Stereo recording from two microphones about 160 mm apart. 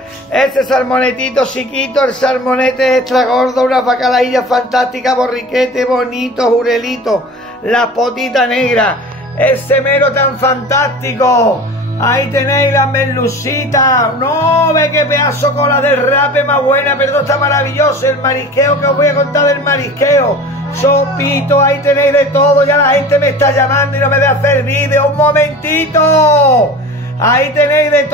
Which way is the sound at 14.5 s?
20° left (ahead or behind).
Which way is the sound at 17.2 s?
15° left (ahead or behind).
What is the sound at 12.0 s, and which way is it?
Music, 20° left (ahead or behind).